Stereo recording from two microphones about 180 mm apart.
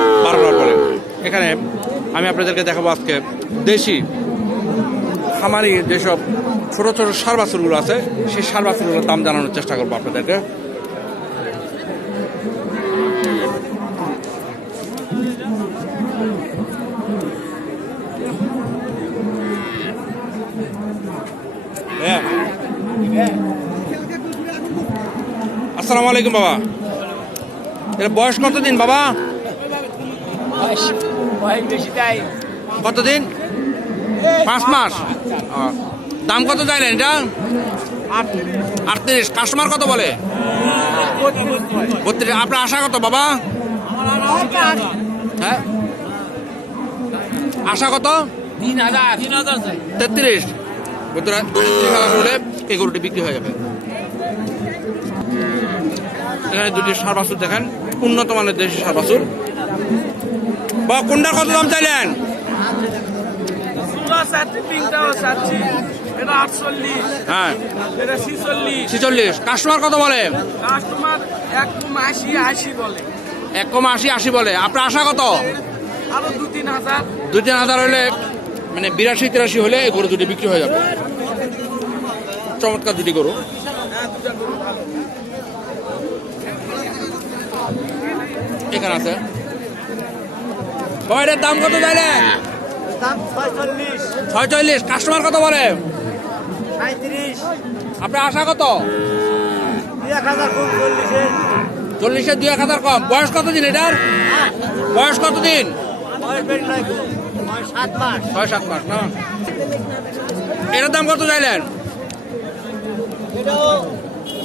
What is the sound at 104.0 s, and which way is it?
Cattle, 50° left (ahead or behind).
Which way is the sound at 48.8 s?
65° right (ahead or behind).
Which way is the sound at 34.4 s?
5° left (ahead or behind).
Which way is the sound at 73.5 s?
5° left (ahead or behind).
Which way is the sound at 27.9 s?
Centre (ahead or behind).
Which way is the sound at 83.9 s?
15° left (ahead or behind).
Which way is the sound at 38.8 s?
Centre (ahead or behind).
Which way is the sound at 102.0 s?
5° right (ahead or behind).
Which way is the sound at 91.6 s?
Centre (ahead or behind).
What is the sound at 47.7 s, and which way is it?
Speech, 5° right (ahead or behind).